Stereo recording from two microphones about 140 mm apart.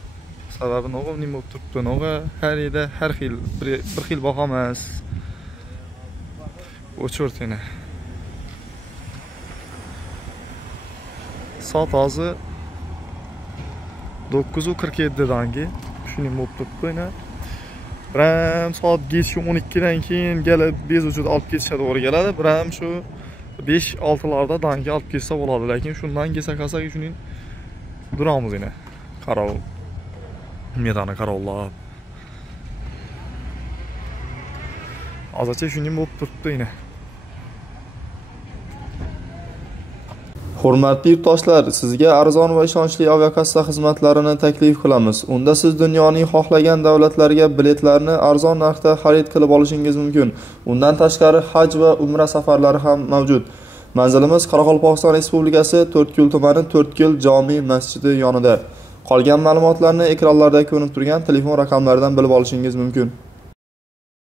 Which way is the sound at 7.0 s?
Centre (ahead or behind).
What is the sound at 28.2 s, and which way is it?
Speech, 5° left (ahead or behind).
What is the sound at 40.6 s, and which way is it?
Speech, 15° right (ahead or behind).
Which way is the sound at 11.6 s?
5° left (ahead or behind).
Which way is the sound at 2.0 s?
10° right (ahead or behind).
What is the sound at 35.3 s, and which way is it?
Speech, 20° left (ahead or behind).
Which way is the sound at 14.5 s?
10° left (ahead or behind).